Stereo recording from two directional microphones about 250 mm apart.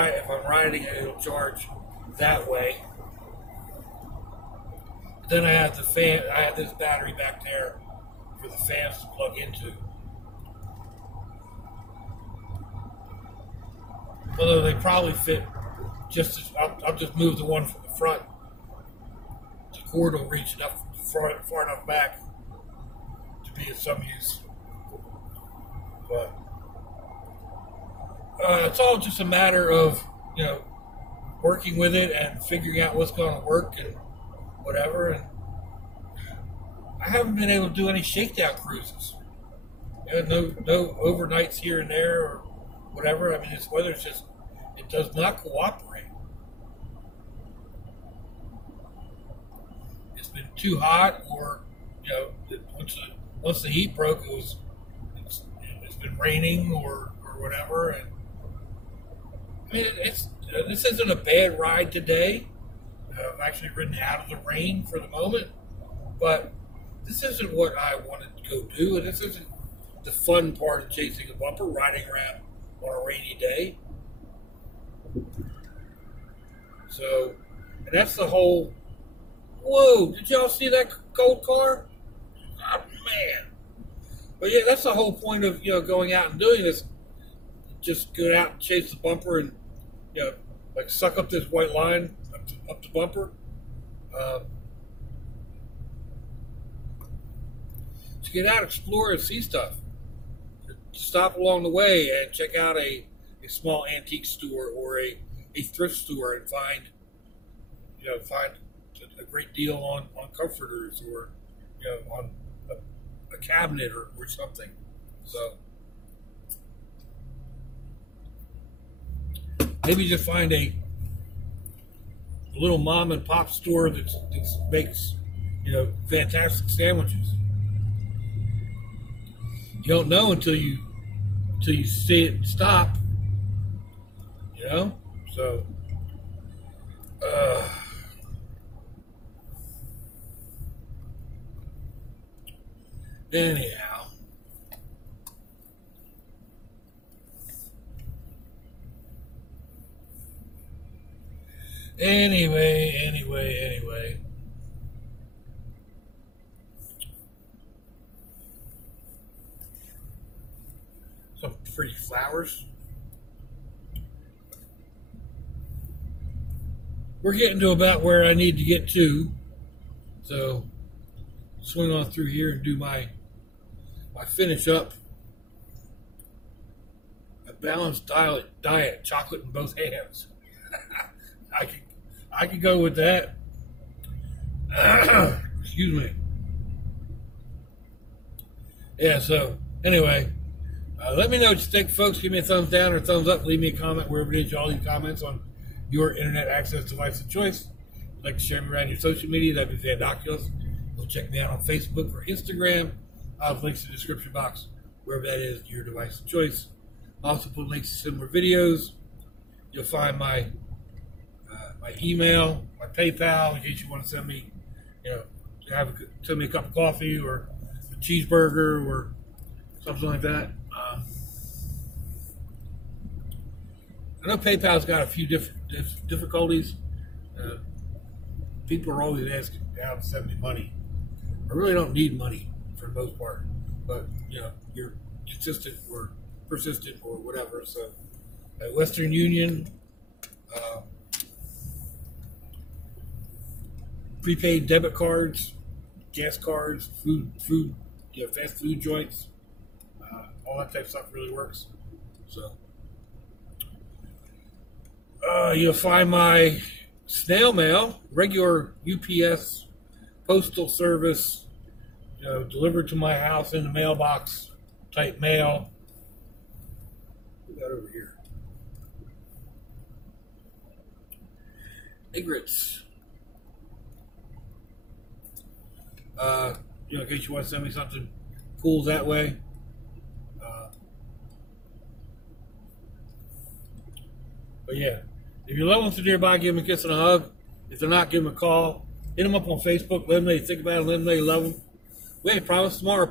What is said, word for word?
If I'm riding it, it'll charge that way. Then I have the fan. I have this battery back there for the fans to plug into. Although they probably fit just as, I'll, I'll just move the one from the front. The cord will reach enough far, far enough back to be of some use. But uh, it's all just a matter of, you know, working with it and figuring out what's going to work and whatever. And I haven't been able to do any shakedown cruises. You know, no, no overnights here and there or whatever. I mean, this weather's just, it does not cooperate. It's been too hot, or, you know, once the, once the heat broke, it was, it's, it's been raining or, or whatever. And I mean, it's, uh, this isn't a bad ride today. Uh, I've actually ridden out of the rain for the moment, but this isn't what I wanted to go do, and this isn't the fun part of chasing a bumper, riding around on a rainy day. So, and that's the whole, whoa, did y'all see that gold car? Oh, man. But yeah, that's the whole point of, you know, going out and doing this. Just go out and chase the bumper and, you know, like suck up this white line up to, up the bumper. Um, to get out, explore, and see stuff. Stop along the way and check out a, a small antique store or a, a thrift store and find, you know, find a great deal on, on comforters or, you know, on a, a cabinet or, or something. So maybe just find a little mom and pop store that makes, you know, fantastic sandwiches. You don't know until you until you see it stop, you know. So, uh, anyhow, anyway, anyway, anyway. Some pretty flowers. We're getting to about where I need to get to, so swing on through here and do my my finish up. A balanced diet, diet, chocolate in both hands. I could I could go with that. Excuse me. Yeah. So anyway. Uh, let me know what you think, folks. Give me a thumbs down or a thumbs up. Leave me a comment wherever it is y'all leave comments on your internet access device of choice. If you'd like to share me around your social media, that'd be Vandoculus. Go check me out on Facebook or Instagram. I'll have links in the description box, wherever that is, your device of choice. I'll also put links to similar videos. You'll find my uh, my email, my PayPal, in case you want to send me, you know, have a, send me a cup of coffee or a cheeseburger or something like that. Uh, I know PayPal's got a few different dif- difficulties. Uh, people are always asking how to send me money. I really don't need money for the most part, but you know, you're consistent or persistent or whatever. So, at Western Union, uh, prepaid debit cards, gas cards, food, food, you know, fast food joints. Uh, all that type of stuff really works. So, uh, you'll find my snail mail, regular U P S postal service, you know, delivered to my house in the mailbox type mail. What we got over here? Egrets. Uh, you know, in case you want to send me something cool that way. But yeah, if your loved ones are nearby, give them a kiss and a hug. If they're not, give them a call. Hit them up on Facebook. Let them know you think about it. Let them know you love them. We ain't promised tomorrow.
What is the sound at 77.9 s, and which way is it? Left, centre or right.
A man's voice, left.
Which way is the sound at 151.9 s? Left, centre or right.
Left.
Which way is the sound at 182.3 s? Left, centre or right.
Left.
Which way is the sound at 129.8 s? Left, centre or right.
Left.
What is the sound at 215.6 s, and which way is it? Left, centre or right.
A man's voice, left.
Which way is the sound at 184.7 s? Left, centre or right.
Left.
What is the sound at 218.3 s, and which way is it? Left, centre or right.
A man's voice, centre.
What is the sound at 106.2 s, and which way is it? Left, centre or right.
Speech, left.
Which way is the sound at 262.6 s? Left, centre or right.
Left.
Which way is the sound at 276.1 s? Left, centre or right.
Left.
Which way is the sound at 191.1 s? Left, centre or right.
Left.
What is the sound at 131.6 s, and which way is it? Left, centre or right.
Speech, centre.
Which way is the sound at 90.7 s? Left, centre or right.
Left.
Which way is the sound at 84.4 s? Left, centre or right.
Left.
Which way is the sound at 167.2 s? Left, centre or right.
Left.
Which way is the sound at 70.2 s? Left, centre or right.
Centre.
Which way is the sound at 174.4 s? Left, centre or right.
Centre.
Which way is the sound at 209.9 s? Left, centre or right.
Left.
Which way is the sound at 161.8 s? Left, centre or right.
Left.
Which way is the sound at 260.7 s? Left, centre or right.
Left.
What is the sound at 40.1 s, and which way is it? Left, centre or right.
Speech, left.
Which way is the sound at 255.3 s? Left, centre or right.
Centre.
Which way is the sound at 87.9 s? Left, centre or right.
Left.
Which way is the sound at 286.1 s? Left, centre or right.
Left.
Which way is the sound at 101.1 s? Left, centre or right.
Left.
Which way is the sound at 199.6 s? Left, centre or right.
Left.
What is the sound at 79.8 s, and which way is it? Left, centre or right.
A man's voice, left.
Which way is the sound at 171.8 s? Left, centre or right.
Centre.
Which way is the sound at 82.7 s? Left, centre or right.
Centre.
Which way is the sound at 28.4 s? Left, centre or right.
Left.